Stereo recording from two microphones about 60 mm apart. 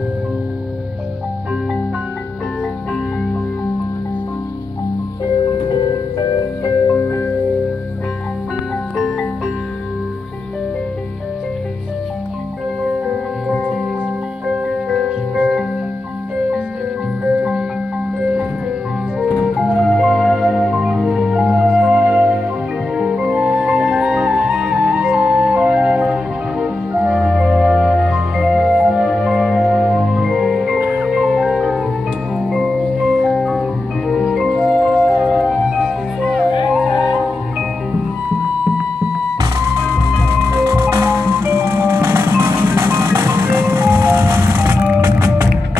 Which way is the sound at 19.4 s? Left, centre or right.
Centre.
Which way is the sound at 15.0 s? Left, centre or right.
Right.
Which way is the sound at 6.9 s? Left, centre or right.
Left.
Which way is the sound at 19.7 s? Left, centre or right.
Centre.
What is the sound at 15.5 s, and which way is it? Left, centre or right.
Music, centre.